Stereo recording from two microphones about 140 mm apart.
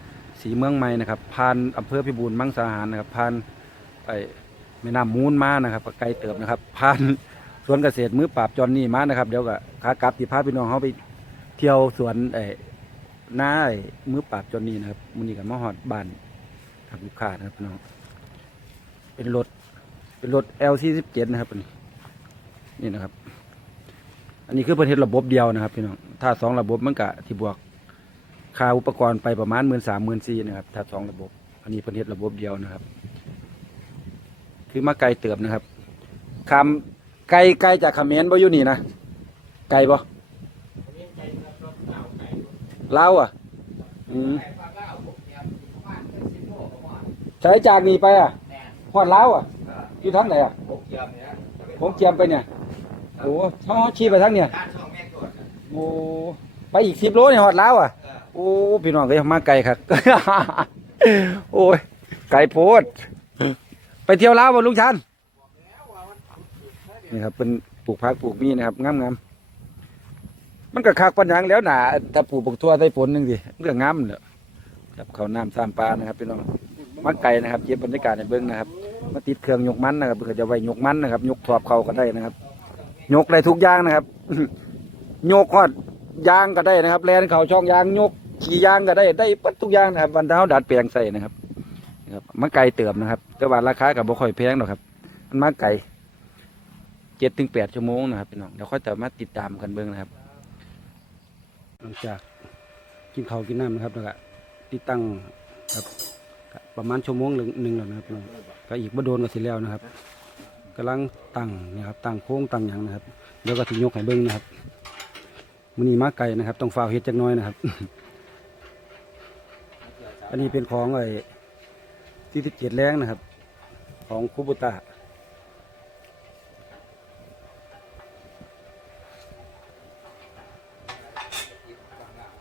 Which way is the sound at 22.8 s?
5° left (ahead or behind).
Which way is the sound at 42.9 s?
35° left (ahead or behind).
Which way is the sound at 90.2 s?
10° left (ahead or behind).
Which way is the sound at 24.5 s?
15° right (ahead or behind).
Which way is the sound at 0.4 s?
Centre (ahead or behind).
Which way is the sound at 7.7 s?
10° left (ahead or behind).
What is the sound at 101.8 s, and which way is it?
Speech, centre (ahead or behind).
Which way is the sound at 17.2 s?
10° left (ahead or behind).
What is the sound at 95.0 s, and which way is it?
Speech, 20° left (ahead or behind).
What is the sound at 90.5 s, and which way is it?
A man's voice, centre (ahead or behind).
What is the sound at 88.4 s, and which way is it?
Speech, 25° left (ahead or behind).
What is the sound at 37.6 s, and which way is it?
Speech, 30° left (ahead or behind).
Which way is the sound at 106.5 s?
Centre (ahead or behind).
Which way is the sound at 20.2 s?
25° left (ahead or behind).